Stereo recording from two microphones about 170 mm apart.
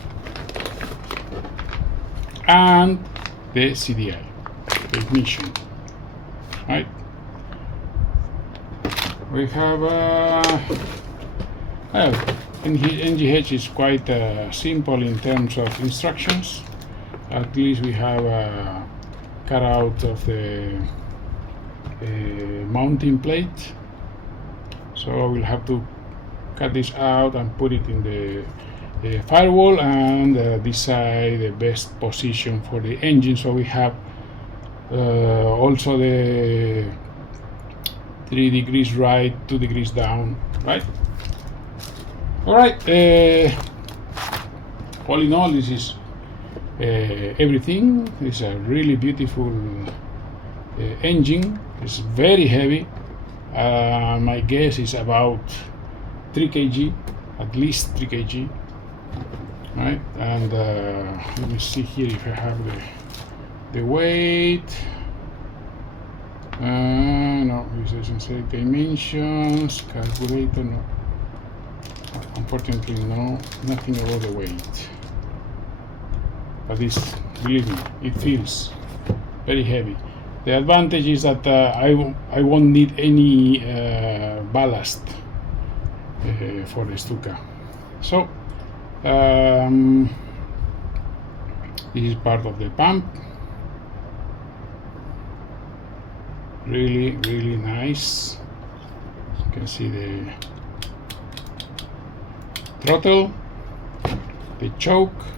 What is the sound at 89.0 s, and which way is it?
Speech, 55° left (ahead or behind).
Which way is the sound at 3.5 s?
55° left (ahead or behind).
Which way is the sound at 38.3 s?
50° left (ahead or behind).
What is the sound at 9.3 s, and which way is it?
Speech, 40° left (ahead or behind).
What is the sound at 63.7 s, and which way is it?
Speech, 60° left (ahead or behind).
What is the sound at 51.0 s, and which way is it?
Speech, 50° left (ahead or behind).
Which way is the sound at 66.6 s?
60° left (ahead or behind).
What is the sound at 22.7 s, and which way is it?
Speech, 50° left (ahead or behind).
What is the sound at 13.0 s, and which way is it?
Speech, 50° left (ahead or behind).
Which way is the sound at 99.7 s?
60° left (ahead or behind).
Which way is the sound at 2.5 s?
50° left (ahead or behind).